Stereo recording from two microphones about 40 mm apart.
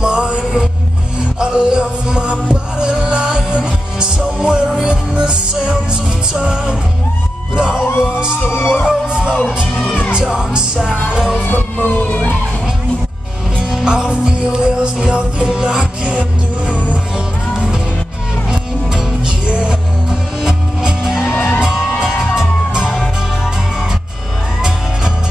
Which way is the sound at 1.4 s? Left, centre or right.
Right.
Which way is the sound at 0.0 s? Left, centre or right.
Right.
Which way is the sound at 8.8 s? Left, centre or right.
Right.